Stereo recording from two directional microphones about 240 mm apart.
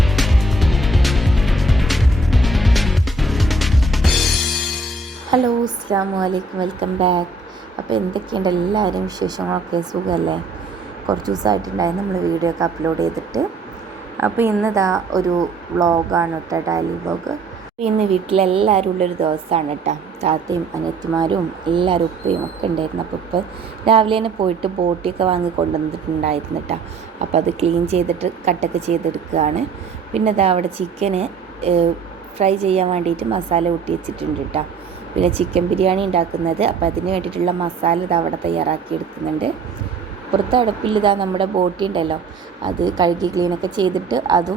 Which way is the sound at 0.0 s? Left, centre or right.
Centre.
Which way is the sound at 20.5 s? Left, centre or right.
Centre.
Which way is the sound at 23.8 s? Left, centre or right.
Right.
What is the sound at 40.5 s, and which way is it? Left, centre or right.
Speech, right.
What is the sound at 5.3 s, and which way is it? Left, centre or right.
A woman's voice, centre.